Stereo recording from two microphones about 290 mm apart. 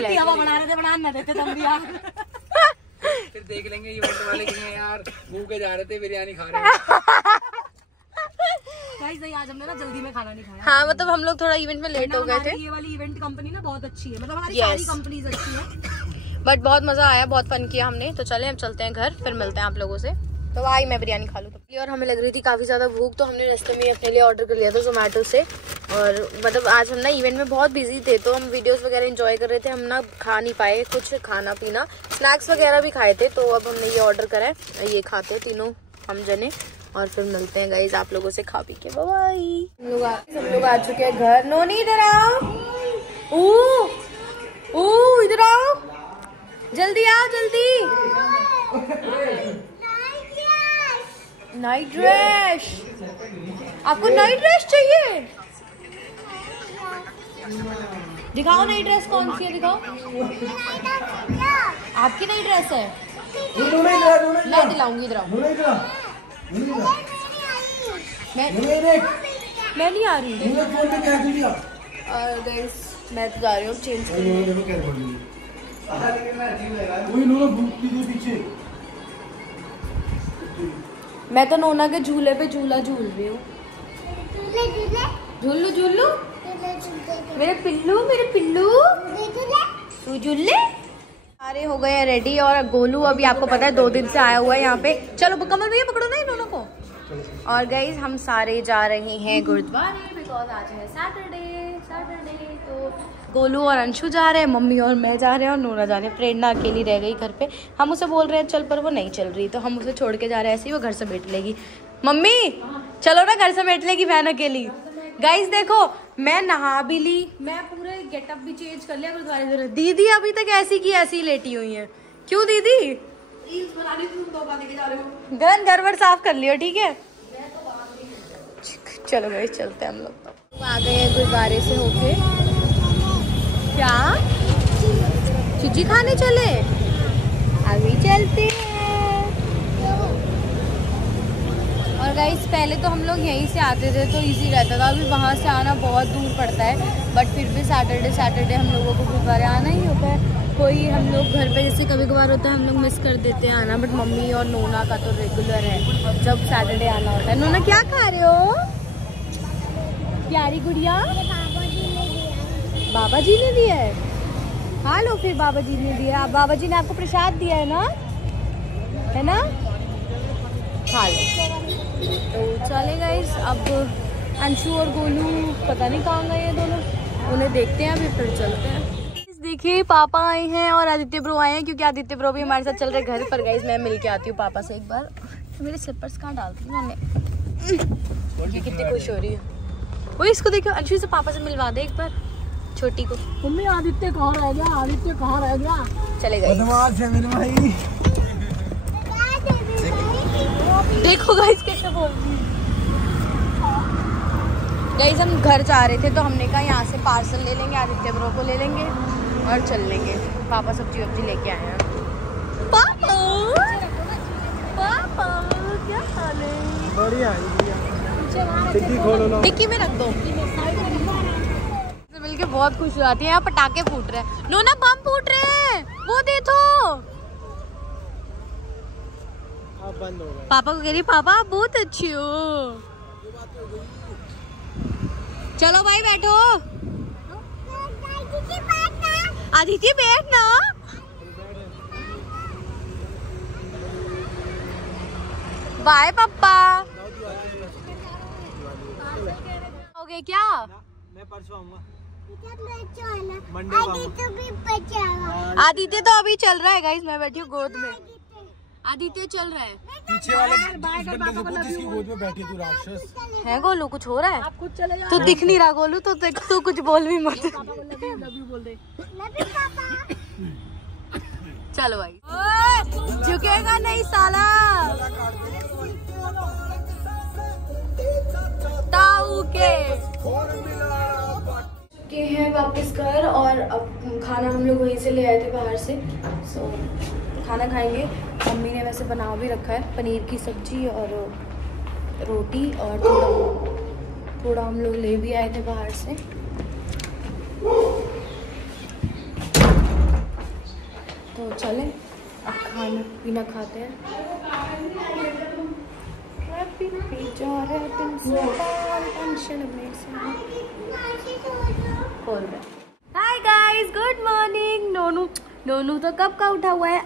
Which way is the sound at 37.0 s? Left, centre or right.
Centre.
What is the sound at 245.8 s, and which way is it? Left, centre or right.
A woman's voice, centre.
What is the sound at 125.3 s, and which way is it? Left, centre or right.
A woman's voice, centre.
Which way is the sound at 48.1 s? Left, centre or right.
Left.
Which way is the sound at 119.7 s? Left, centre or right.
Centre.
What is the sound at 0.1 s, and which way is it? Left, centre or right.
A woman's voice, left.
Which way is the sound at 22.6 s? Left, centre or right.
Centre.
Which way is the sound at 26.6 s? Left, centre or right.
Centre.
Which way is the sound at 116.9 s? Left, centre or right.
Left.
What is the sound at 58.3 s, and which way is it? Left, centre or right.
A woman's voice, right.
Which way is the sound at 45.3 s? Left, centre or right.
Centre.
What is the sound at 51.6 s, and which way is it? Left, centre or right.
A woman's voice, centre.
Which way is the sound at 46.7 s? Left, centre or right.
Centre.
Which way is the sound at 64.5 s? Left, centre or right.
Centre.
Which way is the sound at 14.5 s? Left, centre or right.
Left.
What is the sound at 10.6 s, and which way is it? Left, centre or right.
Speech, centre.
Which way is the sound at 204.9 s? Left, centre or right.
Centre.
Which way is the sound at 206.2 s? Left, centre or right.
Centre.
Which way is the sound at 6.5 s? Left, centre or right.
Centre.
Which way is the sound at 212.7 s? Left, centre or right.
Centre.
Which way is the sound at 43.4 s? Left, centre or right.
Centre.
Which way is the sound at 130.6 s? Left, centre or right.
Centre.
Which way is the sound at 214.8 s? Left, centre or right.
Centre.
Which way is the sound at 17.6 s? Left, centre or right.
Left.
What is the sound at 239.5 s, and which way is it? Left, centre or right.
Speech, left.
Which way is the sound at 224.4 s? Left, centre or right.
Centre.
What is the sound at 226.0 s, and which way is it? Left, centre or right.
Speech, centre.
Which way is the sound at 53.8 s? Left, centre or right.
Centre.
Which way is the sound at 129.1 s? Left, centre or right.
Centre.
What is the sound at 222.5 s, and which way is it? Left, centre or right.
Speech, centre.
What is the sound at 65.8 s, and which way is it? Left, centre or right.
Chatter, left.